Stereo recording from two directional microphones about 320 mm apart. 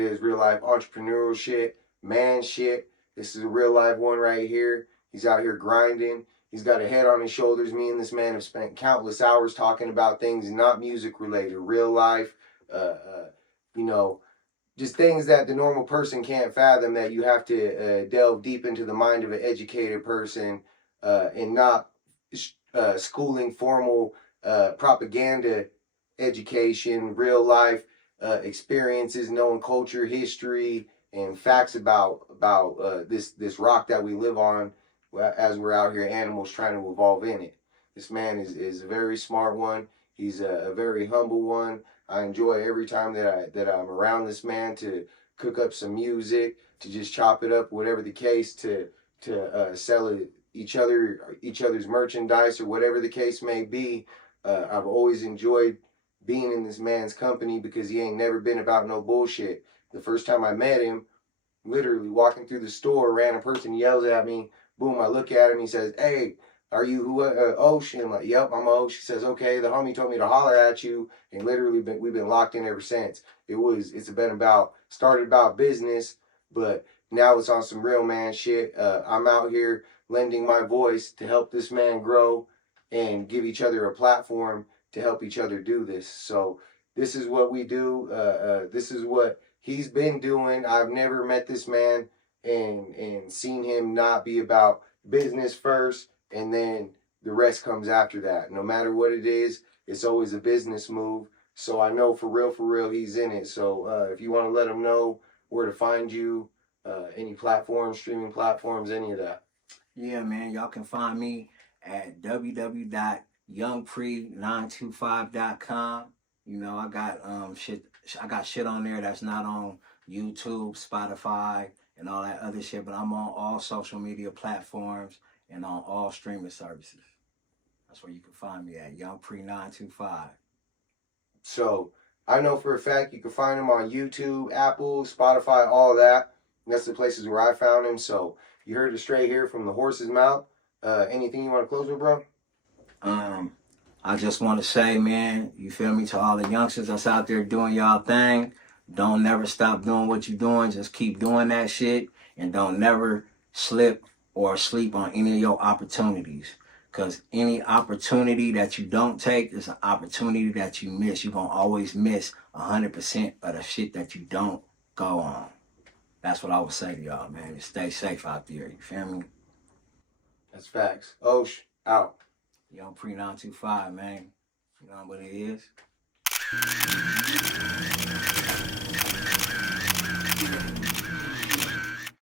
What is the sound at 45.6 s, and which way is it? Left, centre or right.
Speech, centre.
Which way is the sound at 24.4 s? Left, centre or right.
Centre.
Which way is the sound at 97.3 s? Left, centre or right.
Centre.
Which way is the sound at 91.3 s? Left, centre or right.
Centre.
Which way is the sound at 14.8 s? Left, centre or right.
Centre.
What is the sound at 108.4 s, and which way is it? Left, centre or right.
Speech, centre.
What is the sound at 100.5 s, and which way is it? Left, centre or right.
Speech, centre.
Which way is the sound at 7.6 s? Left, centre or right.
Centre.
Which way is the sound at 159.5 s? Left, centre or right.
Centre.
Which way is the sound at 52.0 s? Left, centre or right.
Centre.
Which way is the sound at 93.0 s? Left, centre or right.
Centre.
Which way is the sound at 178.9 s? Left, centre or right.
Centre.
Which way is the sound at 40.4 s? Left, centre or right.
Centre.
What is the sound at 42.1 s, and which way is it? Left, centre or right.
Speech, centre.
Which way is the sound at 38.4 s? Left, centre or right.
Centre.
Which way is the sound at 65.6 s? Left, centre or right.
Centre.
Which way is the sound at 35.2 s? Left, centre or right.
Centre.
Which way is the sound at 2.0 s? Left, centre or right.
Centre.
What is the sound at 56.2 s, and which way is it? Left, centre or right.
Speech, centre.